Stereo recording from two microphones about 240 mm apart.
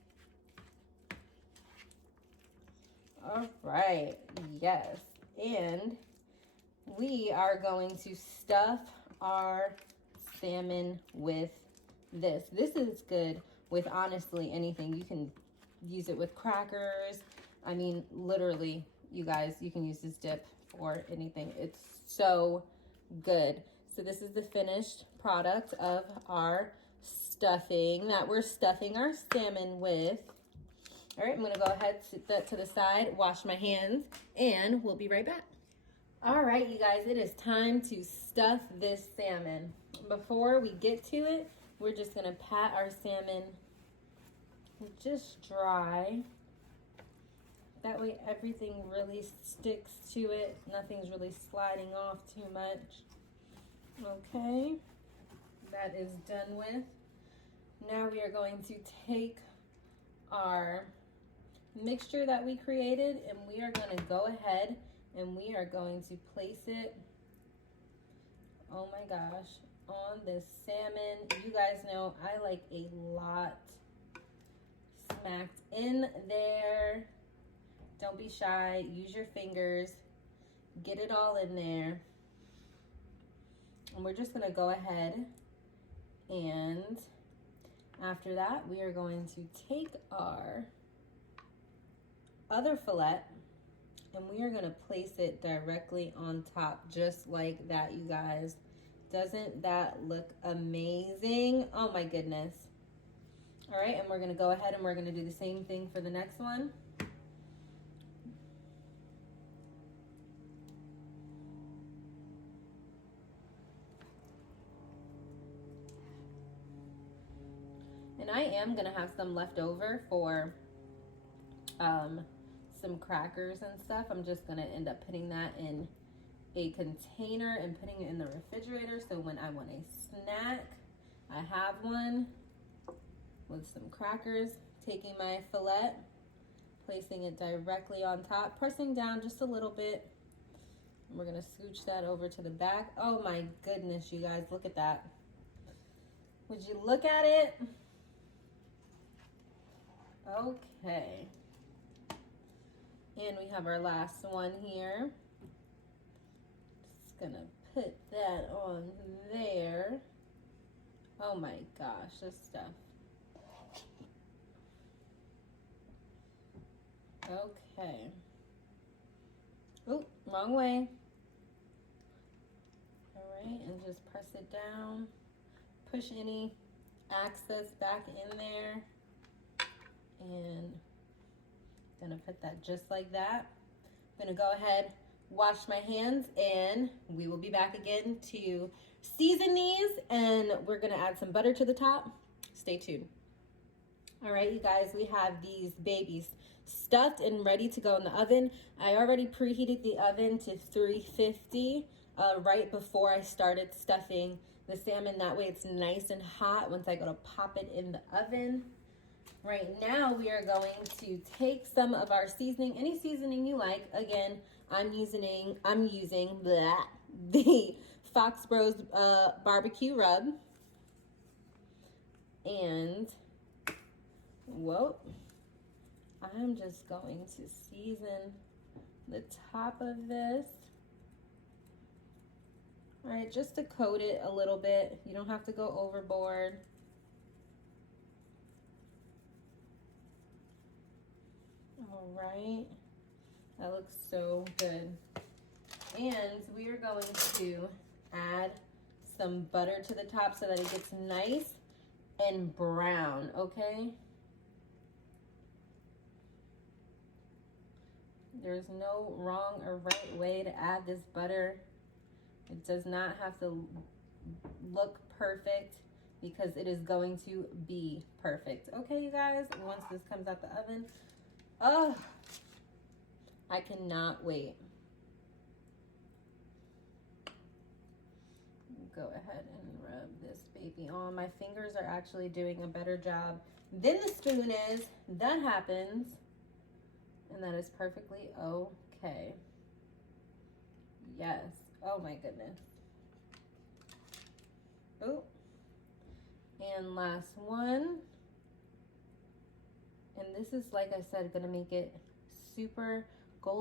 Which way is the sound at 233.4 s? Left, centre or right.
Left.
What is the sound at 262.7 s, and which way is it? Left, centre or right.
Speech, left.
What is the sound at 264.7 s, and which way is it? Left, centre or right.
Speech, left.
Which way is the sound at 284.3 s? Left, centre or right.
Left.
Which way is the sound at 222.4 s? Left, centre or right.
Left.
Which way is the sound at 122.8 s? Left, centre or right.
Left.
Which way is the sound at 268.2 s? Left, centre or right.
Left.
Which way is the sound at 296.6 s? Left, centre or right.
Centre.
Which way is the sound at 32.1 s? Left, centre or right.
Left.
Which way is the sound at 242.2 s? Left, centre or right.
Left.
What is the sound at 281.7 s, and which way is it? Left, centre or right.
Speech, centre.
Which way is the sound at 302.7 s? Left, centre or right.
Centre.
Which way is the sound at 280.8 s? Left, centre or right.
Centre.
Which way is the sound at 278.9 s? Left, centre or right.
Centre.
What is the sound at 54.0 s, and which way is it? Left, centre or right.
A woman's voice, left.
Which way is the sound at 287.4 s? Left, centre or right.
Centre.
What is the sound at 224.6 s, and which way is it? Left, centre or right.
A woman's voice, left.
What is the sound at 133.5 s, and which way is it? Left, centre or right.
A woman's voice, left.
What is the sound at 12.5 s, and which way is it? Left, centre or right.
A woman's voice, centre.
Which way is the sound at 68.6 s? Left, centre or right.
Left.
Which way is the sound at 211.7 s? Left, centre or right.
Left.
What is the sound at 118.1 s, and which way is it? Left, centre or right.
A woman's voice, left.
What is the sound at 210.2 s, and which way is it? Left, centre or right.
A woman's voice, left.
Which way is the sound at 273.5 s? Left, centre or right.
Left.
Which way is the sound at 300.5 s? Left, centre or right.
Left.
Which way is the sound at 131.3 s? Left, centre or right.
Left.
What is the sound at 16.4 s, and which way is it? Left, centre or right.
A woman's voice, centre.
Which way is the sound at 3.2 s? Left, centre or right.
Centre.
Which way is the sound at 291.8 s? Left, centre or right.
Left.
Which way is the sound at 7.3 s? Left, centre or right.
Centre.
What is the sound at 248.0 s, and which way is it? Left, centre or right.
Speech, left.